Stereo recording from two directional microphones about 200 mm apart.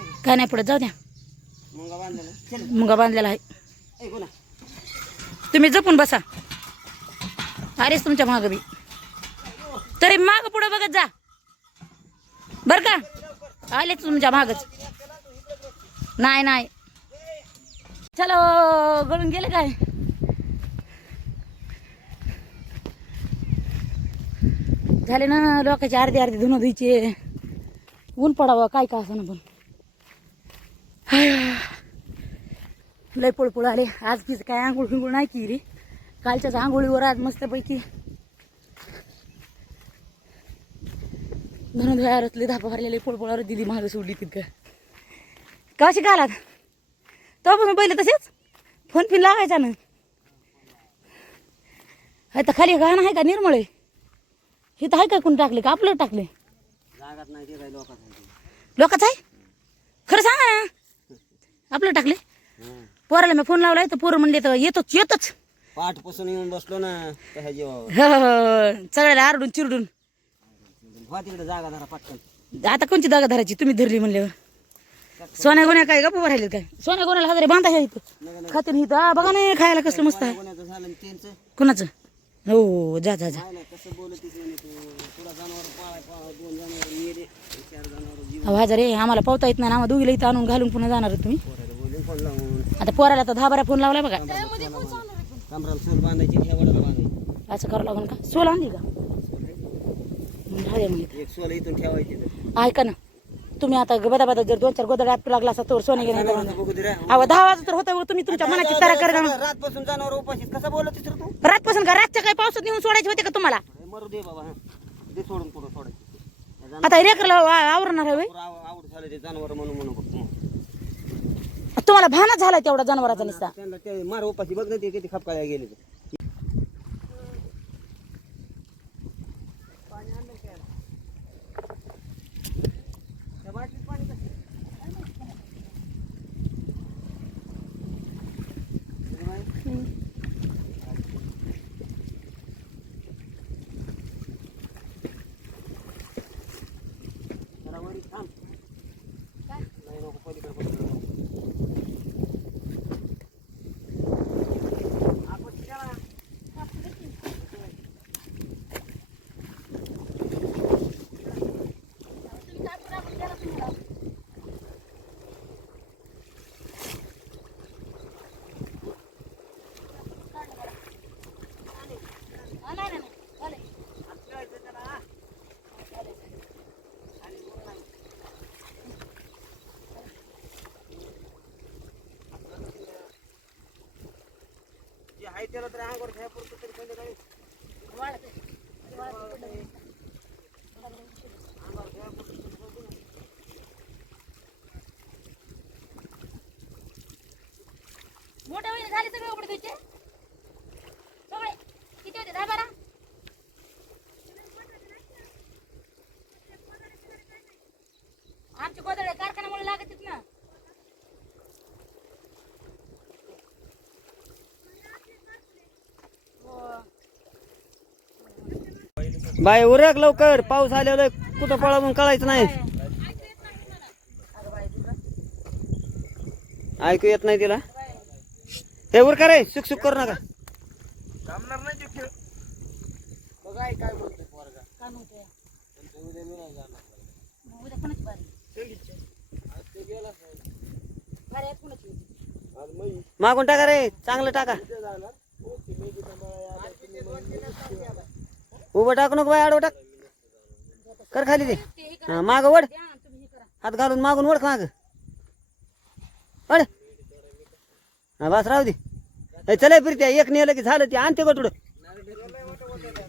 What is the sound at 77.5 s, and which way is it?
Speech, 10° left (ahead or behind).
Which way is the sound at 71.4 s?
15° left (ahead or behind).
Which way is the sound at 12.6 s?
Centre (ahead or behind).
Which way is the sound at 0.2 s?
Centre (ahead or behind).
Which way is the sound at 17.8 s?
5° right (ahead or behind).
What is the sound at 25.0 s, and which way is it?
Speech, 10° left (ahead or behind).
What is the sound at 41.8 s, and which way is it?
Speech, 20° left (ahead or behind).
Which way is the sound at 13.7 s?
Centre (ahead or behind).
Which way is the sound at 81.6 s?
5° left (ahead or behind).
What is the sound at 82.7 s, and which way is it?
Speech, 10° right (ahead or behind).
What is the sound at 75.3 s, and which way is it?
Speech, 5° left (ahead or behind).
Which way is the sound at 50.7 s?
Centre (ahead or behind).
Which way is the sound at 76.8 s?
10° right (ahead or behind).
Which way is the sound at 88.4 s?
Centre (ahead or behind).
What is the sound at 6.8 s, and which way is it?
Horse, 5° right (ahead or behind).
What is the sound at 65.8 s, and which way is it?
Speech, 20° left (ahead or behind).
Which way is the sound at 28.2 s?
20° left (ahead or behind).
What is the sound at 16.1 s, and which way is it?
Speech, centre (ahead or behind).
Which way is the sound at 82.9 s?
5° left (ahead or behind).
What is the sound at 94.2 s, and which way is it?
Speech, 35° left (ahead or behind).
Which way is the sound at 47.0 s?
5° left (ahead or behind).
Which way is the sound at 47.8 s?
5° left (ahead or behind).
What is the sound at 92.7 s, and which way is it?
Speech, centre (ahead or behind).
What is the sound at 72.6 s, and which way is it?
Speech, 5° right (ahead or behind).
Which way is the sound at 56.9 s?
5° left (ahead or behind).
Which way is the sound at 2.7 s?
Centre (ahead or behind).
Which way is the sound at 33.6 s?
15° left (ahead or behind).